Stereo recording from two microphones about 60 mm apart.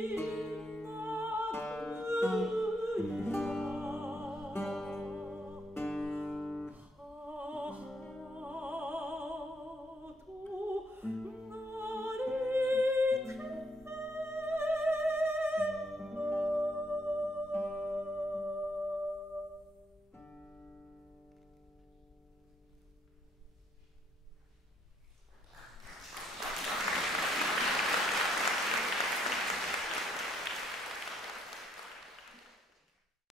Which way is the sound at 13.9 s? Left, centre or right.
Right.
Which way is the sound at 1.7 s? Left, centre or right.
Centre.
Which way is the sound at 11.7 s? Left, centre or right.
Right.